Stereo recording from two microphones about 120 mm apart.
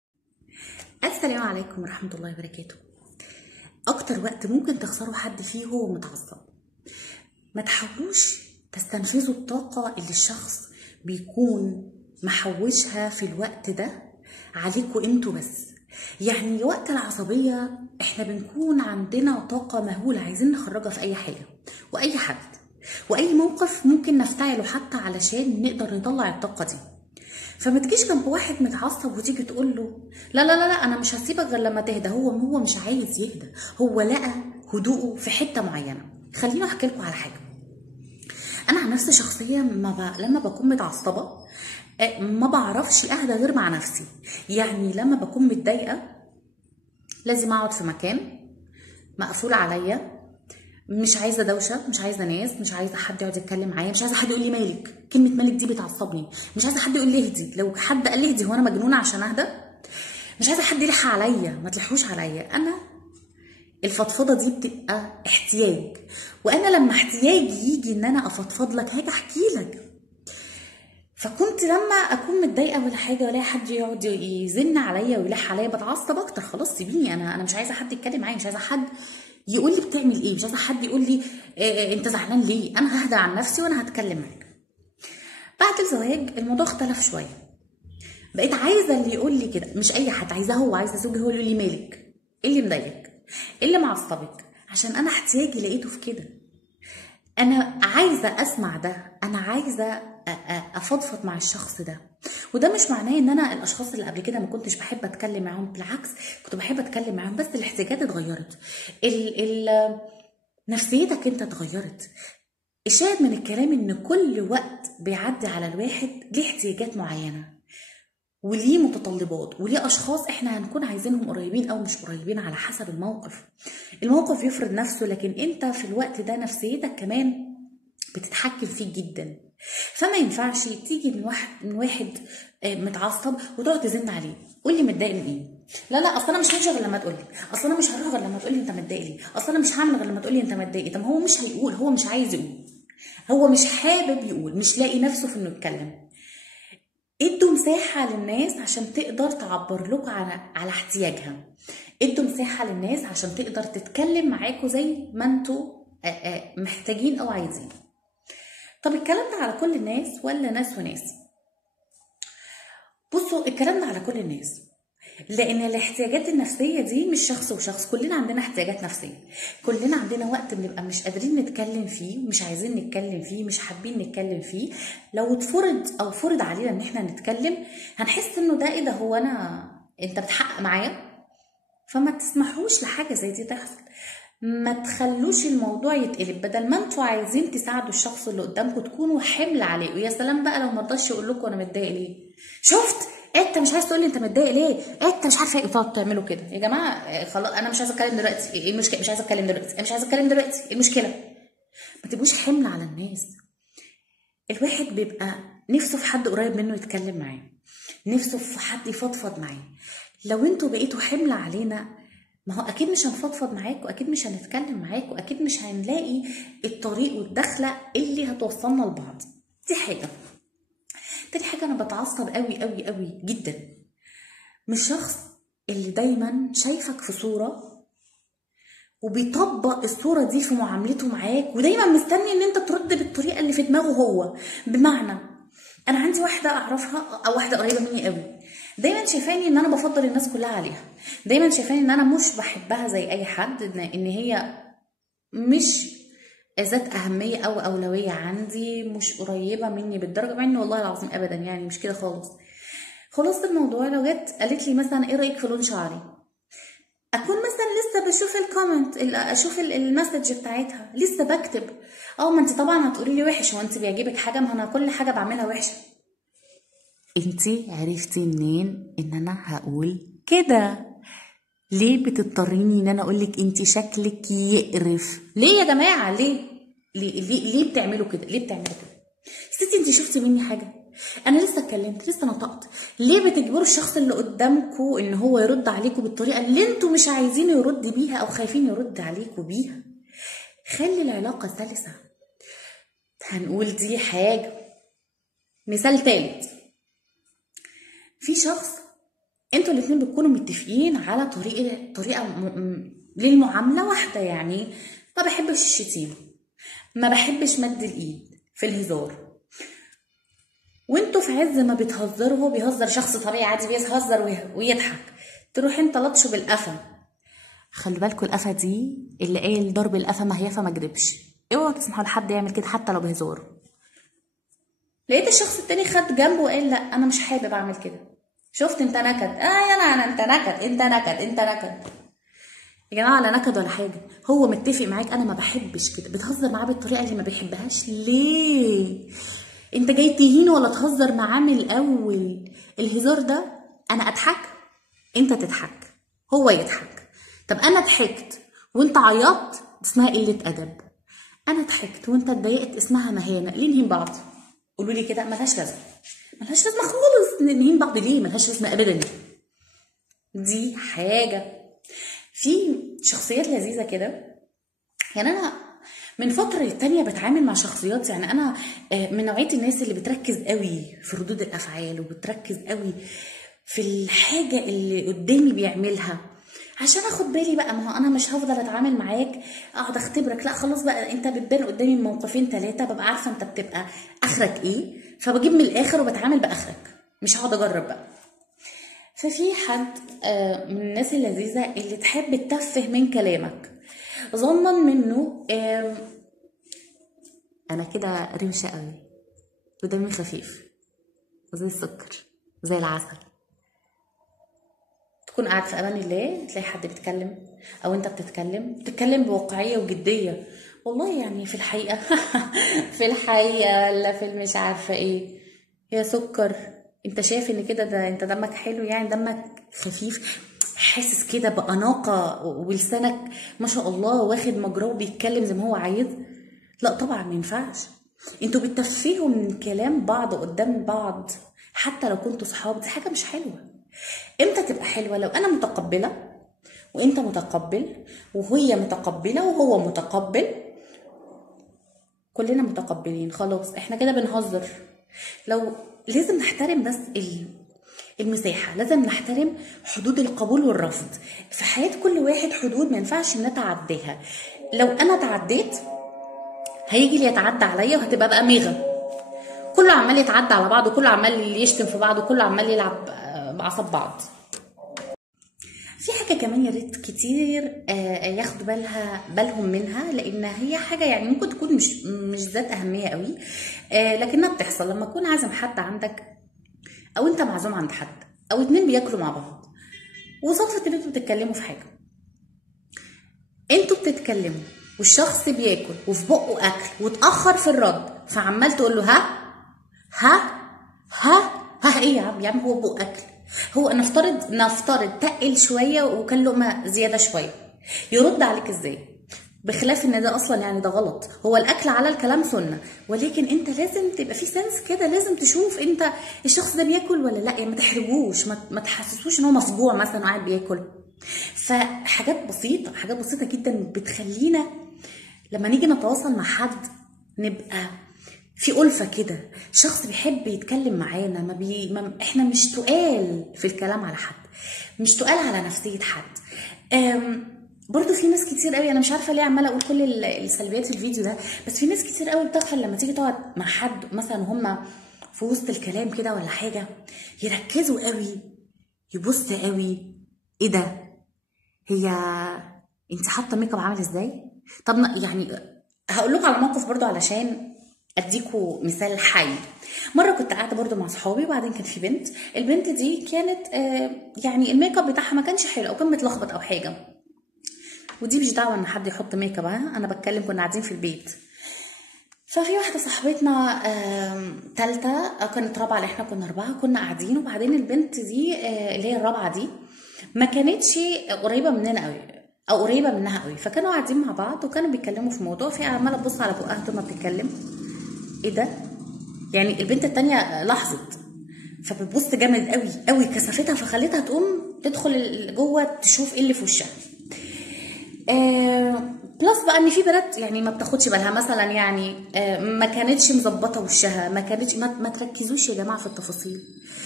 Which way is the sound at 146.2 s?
30° right (ahead or behind).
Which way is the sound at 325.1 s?
30° right (ahead or behind).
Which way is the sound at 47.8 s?
25° right (ahead or behind).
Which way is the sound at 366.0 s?
35° right (ahead or behind).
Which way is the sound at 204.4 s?
25° right (ahead or behind).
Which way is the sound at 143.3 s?
30° right (ahead or behind).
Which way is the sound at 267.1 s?
30° right (ahead or behind).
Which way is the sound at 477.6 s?
25° right (ahead or behind).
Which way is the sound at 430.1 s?
25° right (ahead or behind).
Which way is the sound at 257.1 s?
25° right (ahead or behind).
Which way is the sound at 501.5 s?
30° right (ahead or behind).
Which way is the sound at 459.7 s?
30° right (ahead or behind).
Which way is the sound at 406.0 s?
30° right (ahead or behind).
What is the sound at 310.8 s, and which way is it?
A woman's voice, 30° right (ahead or behind).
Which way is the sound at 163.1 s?
25° right (ahead or behind).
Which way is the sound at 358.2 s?
35° right (ahead or behind).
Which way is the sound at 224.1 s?
25° right (ahead or behind).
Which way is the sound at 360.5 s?
25° right (ahead or behind).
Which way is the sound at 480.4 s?
30° right (ahead or behind).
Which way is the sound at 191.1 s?
25° right (ahead or behind).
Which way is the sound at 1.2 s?
25° right (ahead or behind).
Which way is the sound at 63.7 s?
30° right (ahead or behind).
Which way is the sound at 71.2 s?
30° right (ahead or behind).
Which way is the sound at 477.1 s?
25° right (ahead or behind).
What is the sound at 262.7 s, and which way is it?
A woman's voice, 30° right (ahead or behind).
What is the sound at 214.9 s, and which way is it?
A woman's voice, 30° right (ahead or behind).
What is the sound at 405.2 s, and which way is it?
A woman's voice, 30° right (ahead or behind).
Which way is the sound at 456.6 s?
35° right (ahead or behind).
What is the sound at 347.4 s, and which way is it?
A woman's voice, 35° right (ahead or behind).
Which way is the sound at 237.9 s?
25° right (ahead or behind).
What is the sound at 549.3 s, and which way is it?
A woman's voice, 25° right (ahead or behind).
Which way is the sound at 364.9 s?
30° right (ahead or behind).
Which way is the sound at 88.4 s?
30° right (ahead or behind).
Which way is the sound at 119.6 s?
30° right (ahead or behind).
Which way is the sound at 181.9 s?
30° right (ahead or behind).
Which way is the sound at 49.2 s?
30° right (ahead or behind).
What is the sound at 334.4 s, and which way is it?
A woman's voice, 30° right (ahead or behind).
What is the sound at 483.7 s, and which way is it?
A woman's voice, 30° right (ahead or behind).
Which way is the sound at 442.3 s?
30° right (ahead or behind).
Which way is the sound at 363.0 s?
25° right (ahead or behind).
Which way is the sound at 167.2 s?
30° right (ahead or behind).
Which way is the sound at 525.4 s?
30° right (ahead or behind).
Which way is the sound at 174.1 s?
25° right (ahead or behind).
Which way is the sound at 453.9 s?
35° right (ahead or behind).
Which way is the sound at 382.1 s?
30° right (ahead or behind).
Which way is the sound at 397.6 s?
30° right (ahead or behind).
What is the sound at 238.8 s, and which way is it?
A woman's voice, 25° right (ahead or behind).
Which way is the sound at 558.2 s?
30° right (ahead or behind).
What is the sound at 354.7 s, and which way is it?
A woman's voice, 25° right (ahead or behind).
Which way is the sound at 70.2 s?
30° right (ahead or behind).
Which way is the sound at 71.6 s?
30° right (ahead or behind).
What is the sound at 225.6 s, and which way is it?
A woman's voice, 30° right (ahead or behind).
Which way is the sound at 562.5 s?
35° right (ahead or behind).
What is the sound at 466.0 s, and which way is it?
A woman's voice, 30° right (ahead or behind).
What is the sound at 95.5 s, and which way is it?
A woman's voice, 30° right (ahead or behind).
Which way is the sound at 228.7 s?
30° right (ahead or behind).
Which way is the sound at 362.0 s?
30° right (ahead or behind).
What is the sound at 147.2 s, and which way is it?
A woman's voice, 25° right (ahead or behind).